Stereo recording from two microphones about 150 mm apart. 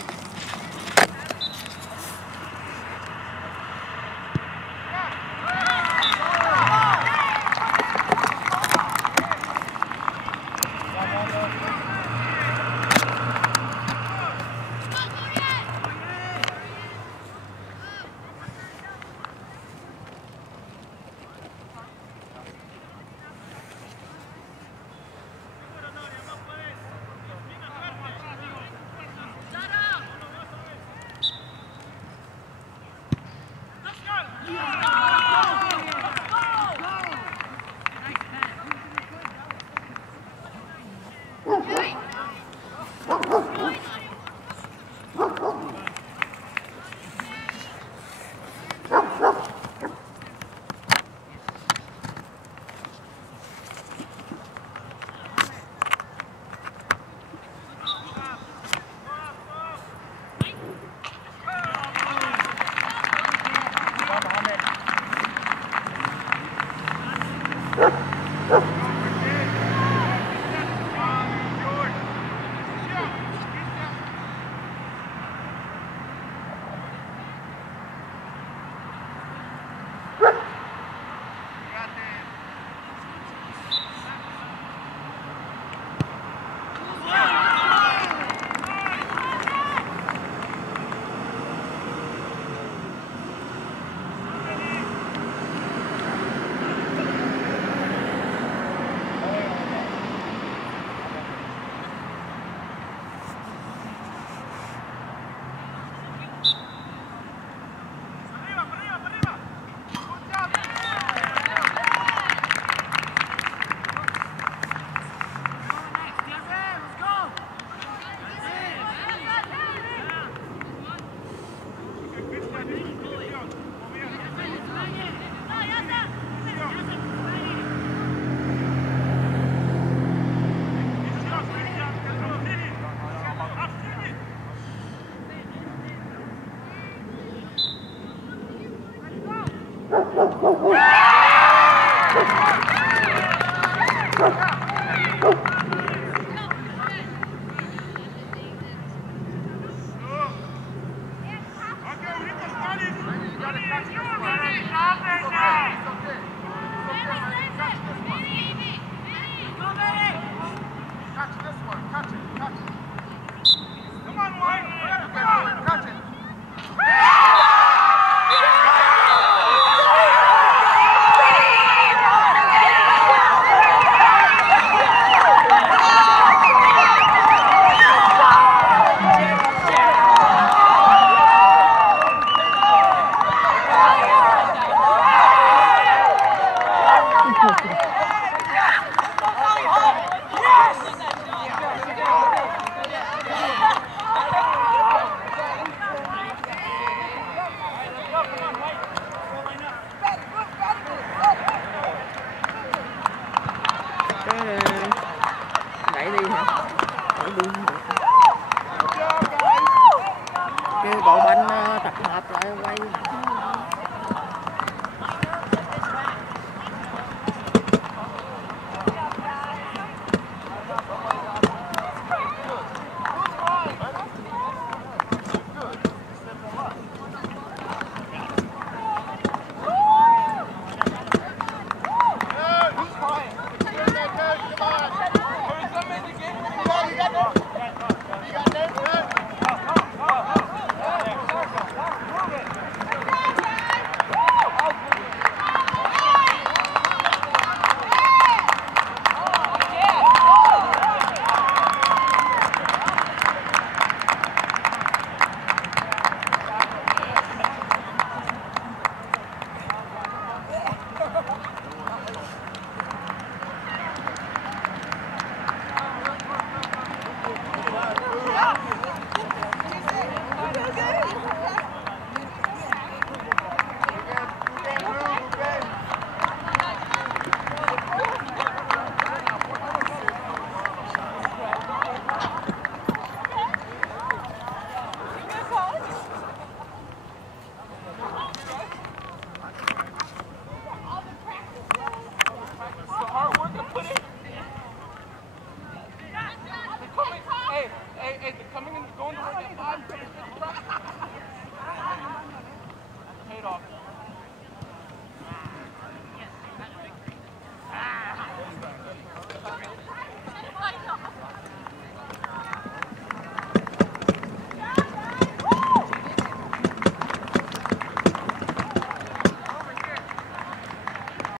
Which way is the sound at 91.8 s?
15° right (ahead or behind).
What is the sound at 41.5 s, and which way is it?
Cat, centre (ahead or behind).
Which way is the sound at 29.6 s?
15° left (ahead or behind).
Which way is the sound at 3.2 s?
Centre (ahead or behind).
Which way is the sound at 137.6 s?
Centre (ahead or behind).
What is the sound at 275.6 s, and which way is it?
Run, centre (ahead or behind).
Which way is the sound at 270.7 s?
40° right (ahead or behind).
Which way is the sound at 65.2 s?
5° left (ahead or behind).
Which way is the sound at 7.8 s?
Centre (ahead or behind).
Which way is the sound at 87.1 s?
15° left (ahead or behind).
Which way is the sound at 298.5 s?
5° right (ahead or behind).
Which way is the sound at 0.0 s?
Centre (ahead or behind).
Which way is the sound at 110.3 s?
15° left (ahead or behind).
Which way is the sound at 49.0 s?
15° right (ahead or behind).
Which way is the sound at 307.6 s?
5° right (ahead or behind).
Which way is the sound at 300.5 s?
15° right (ahead or behind).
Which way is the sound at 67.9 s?
20° right (ahead or behind).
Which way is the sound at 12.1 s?
20° right (ahead or behind).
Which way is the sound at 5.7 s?
Centre (ahead or behind).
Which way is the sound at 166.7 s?
5° left (ahead or behind).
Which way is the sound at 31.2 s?
Centre (ahead or behind).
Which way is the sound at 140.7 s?
5° left (ahead or behind).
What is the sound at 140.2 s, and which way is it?
Bow-wow, 45° right (ahead or behind).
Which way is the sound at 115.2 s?
5° left (ahead or behind).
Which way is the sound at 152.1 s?
Centre (ahead or behind).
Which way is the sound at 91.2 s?
15° right (ahead or behind).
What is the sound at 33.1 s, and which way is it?
Basketball bounce, centre (ahead or behind).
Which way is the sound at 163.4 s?
Centre (ahead or behind).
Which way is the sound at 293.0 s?
5° right (ahead or behind).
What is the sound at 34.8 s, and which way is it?
Run, 15° left (ahead or behind).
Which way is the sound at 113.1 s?
15° left (ahead or behind).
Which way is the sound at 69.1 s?
20° right (ahead or behind).